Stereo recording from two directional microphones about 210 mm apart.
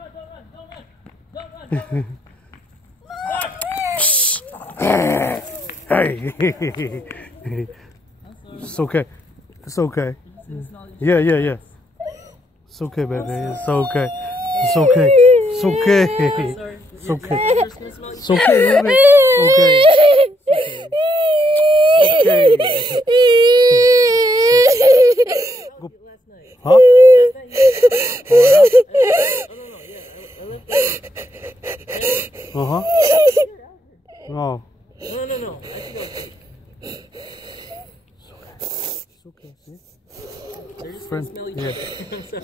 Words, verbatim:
Hey, it's okay. It's okay. Yeah, yeah, yeah. It's okay, baby. It's okay. It's okay. It's okay. It's okay. It's okay, baby. Okay. Okay. Go. Huh? Uh huh. No. No, no, no. I think I'll It's okay. It's okay. See? They're just gonna smell each other.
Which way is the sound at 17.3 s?
30° right (ahead or behind).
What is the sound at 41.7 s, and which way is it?
Chuckle, 20° right (ahead or behind).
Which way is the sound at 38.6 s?
20° right (ahead or behind).